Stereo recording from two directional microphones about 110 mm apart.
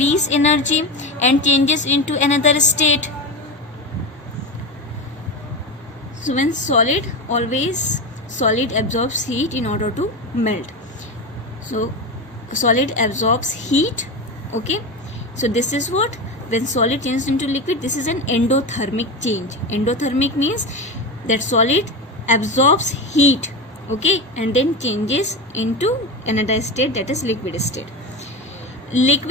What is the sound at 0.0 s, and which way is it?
A woman's voice, 90° left.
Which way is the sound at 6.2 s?
90° left.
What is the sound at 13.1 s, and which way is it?
A woman's voice, 90° left.